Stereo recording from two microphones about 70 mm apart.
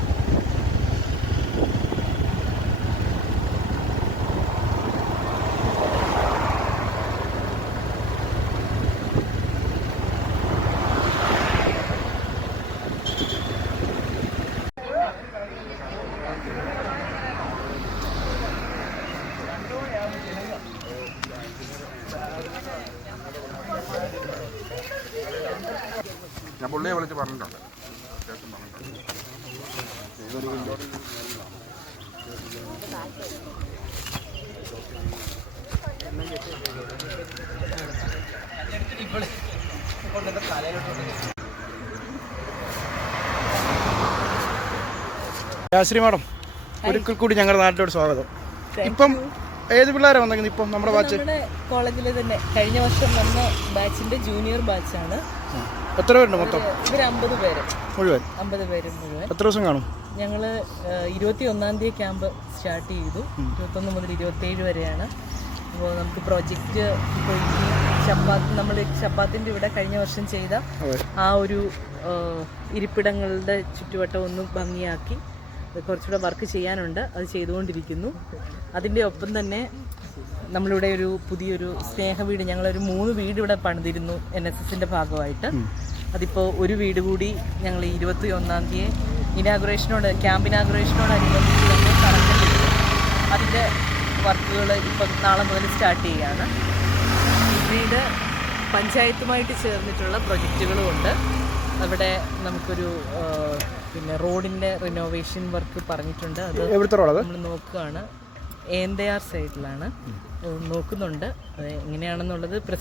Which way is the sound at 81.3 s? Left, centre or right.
Left.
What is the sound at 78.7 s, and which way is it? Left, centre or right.
Speech, left.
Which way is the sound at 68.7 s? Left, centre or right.
Left.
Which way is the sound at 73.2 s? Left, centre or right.
Left.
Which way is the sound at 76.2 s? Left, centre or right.
Left.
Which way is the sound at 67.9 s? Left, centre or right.
Centre.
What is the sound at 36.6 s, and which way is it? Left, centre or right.
Speech, centre.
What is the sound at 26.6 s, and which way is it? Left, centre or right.
Speech, centre.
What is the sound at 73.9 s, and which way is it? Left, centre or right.
Speech, left.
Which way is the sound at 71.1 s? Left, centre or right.
Left.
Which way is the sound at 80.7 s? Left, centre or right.
Left.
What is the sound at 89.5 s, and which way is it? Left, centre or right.
Speech, centre.